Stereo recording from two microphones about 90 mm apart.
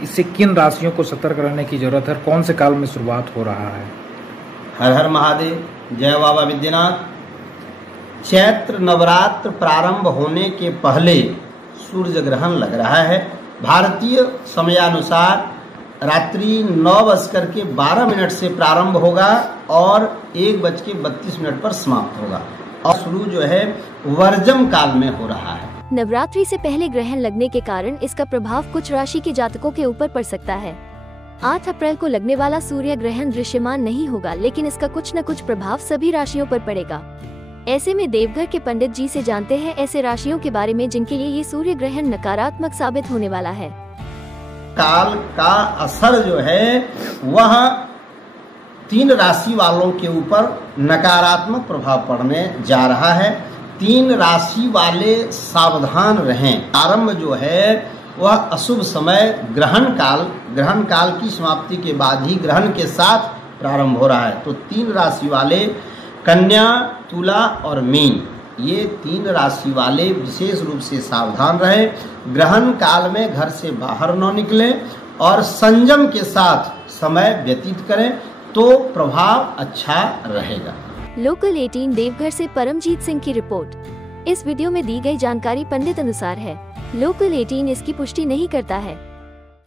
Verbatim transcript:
इससे किन राशियों को सतर्क रहने की जरूरत है? कौन से काल में शुरुआत हो रहा है? हर हर महादेव, जय बाबा विद्यनाथ। चैत्र नवरात्र प्रारंभ होने के पहले सूर्य ग्रहण लग रहा है। भारतीय समयानुसार रात्रि नौ बजकर के बारह मिनट से प्रारंभ होगा और एक बज के बत्तीस मिनट पर समाप्त होगा और शुरू जो है वर्जम काल में हो रहा है। नवरात्रि से पहले ग्रहण लगने के कारण इसका प्रभाव कुछ राशि के जातकों के ऊपर पड़ सकता है। आठ अप्रैल को लगने वाला सूर्य ग्रहण दृश्यमान नहीं होगा, लेकिन इसका कुछ न कुछ प्रभाव सभी राशियों पर पड़ेगा। ऐसे में देवघर के पंडित जी से जानते हैं ऐसे राशियों के बारे में जिनके लिए ये सूर्य ग्रहण नकारात्मक साबित होने वाला है। काल का असर जो है वह तीन राशि वालों के ऊपर नकारात्मक प्रभाव पड़ने जा रहा है। तीन राशि वाले सावधान रहें। आरंभ जो है वह अशुभ समय ग्रहण काल ग्रहण काल की समाप्ति के बाद ही ग्रहण के साथ प्रारंभ हो रहा है। तो तीन राशि वाले कन्या, तुला और मीन, ये तीन राशि वाले विशेष रूप से सावधान रहे। ग्रहण काल में घर से बाहर न निकलें और संयम के साथ समय व्यतीत करें तो प्रभाव अच्छा रहेगा। लोकल अठारह देवघर से परमजीत सिंह की रिपोर्ट। इस वीडियो में दी गई जानकारी पंडित अनुसार है। लोकल अठारह इसकी पुष्टि नहीं करता है।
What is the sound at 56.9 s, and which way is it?
A man's voice, 5° left (ahead or behind).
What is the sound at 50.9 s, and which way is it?
A man's voice, 20° left (ahead or behind).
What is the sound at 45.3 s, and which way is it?
A man's voice, 20° left (ahead or behind).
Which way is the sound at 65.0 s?
20° left (ahead or behind).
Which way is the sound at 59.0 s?
5° left (ahead or behind).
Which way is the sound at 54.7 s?
20° left (ahead or behind).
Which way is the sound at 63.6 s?
5° left (ahead or behind).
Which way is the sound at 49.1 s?
20° left (ahead or behind).